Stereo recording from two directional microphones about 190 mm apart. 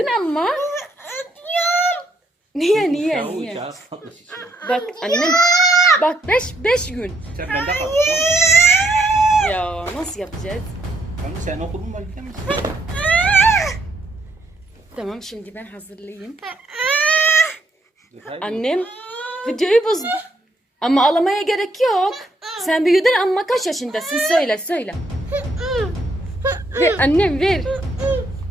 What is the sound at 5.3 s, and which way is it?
Goat, 20° left (ahead or behind).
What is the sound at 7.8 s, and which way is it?
A child's voice, 15° left (ahead or behind).